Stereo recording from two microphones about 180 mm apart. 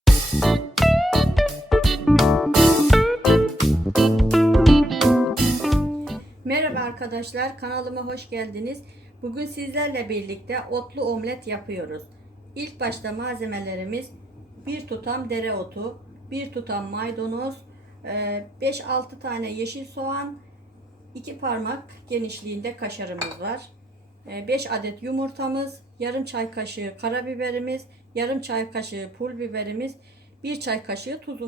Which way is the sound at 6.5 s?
65° right (ahead or behind).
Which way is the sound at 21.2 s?
65° right (ahead or behind).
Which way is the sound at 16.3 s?
65° right (ahead or behind).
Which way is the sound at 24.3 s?
65° right (ahead or behind).